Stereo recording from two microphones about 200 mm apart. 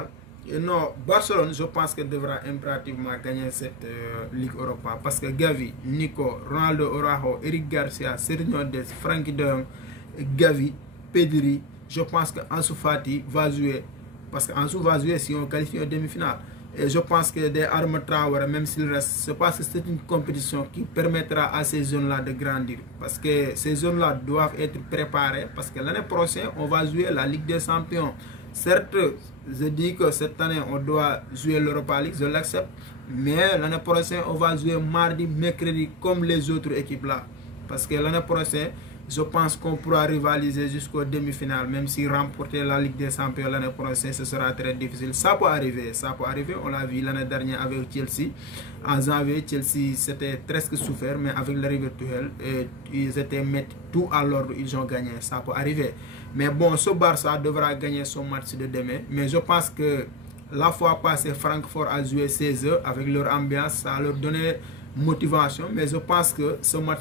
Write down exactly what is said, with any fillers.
Et non, Barcelone, je pense qu'elle devra impérativement gagner cette euh, Ligue Europa parce que Gavi, Nico, Ronaldo Araujo, Eric Garcia, Sergio Dest, Frenkie de Jong, Gavi, Pedri, je pense que Ansu Fati va jouer parce qu'Ansu va jouer si on qualifie en demi-finale. Et je pense que des Adama Traoré, même s'il reste, je pense que c'est une compétition qui permettra à ces zones-là de grandir. Parce que ces zones-là doivent être préparées. Parce que l'année prochaine, on va jouer la Ligue des Champions. Certes, je dis que cette année, on doit jouer l'Europa League, je l'accepte. Mais l'année prochaine, on va jouer mardi, mercredi, comme les autres équipes-là. Parce que l'année prochaine, je pense qu'on pourra rivaliser jusqu'au demi-finale, même si remporter la Ligue des Champions l'année prochaine, ce sera très difficile. Ça peut arriver, ça peut arriver. On l'a vu l'année dernière avec Chelsea. En janvier, Chelsea c'était presque souffert, mais avec l'arrivée de Tuchel, ils étaient mettre tout à l'ordre, ils ont gagné. Ça peut arriver. Mais bon, ce Barça devra gagner son match de demain. Mais je pense que la fois passée, Francfort a joué seize heures avec leur ambiance, ça leur donnait motivation. Mais je pense que ce match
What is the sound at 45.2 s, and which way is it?
Speech, 50° left (ahead or behind).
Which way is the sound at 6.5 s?
50° left (ahead or behind).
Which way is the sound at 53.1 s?
50° left (ahead or behind).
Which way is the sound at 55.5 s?
50° left (ahead or behind).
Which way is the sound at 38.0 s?
50° left (ahead or behind).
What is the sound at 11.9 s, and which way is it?
Speech, 55° left (ahead or behind).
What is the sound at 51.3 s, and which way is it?
Speech, 50° left (ahead or behind).